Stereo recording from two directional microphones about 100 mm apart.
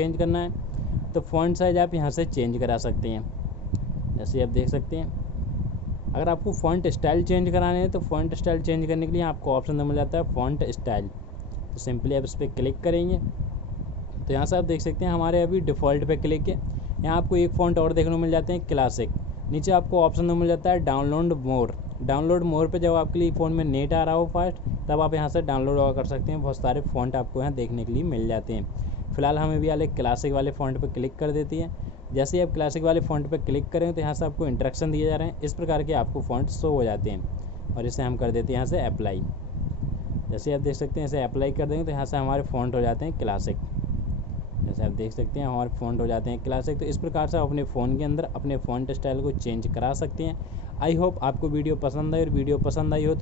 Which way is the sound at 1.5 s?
45° left (ahead or behind).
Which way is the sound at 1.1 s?
55° left (ahead or behind).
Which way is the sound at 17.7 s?
55° left (ahead or behind).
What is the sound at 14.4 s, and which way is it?
Speech, 40° left (ahead or behind).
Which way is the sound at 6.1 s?
50° left (ahead or behind).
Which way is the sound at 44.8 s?
45° left (ahead or behind).